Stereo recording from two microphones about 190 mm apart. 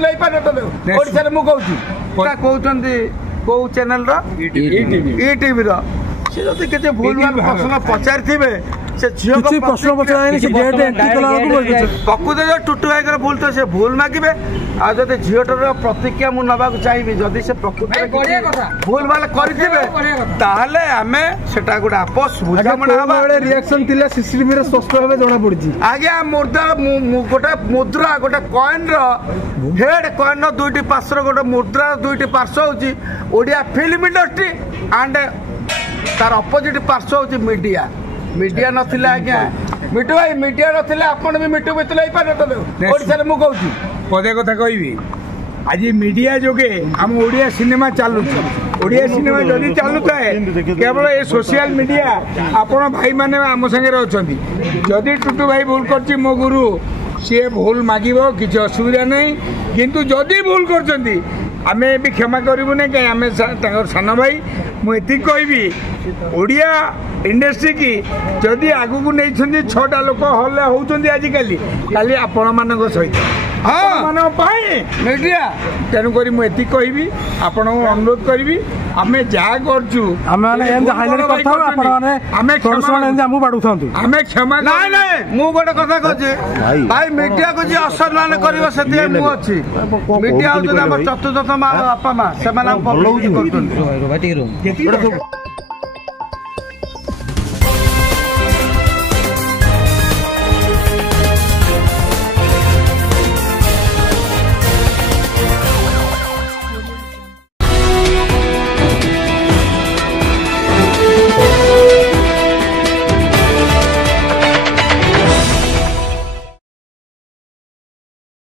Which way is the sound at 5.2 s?
5° right (ahead or behind).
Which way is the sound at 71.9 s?
10° right (ahead or behind).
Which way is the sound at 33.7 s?
15° right (ahead or behind).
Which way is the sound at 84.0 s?
20° right (ahead or behind).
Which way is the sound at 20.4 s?
5° right (ahead or behind).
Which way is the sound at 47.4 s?
20° right (ahead or behind).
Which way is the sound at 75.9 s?
20° right (ahead or behind).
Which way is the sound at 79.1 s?
15° right (ahead or behind).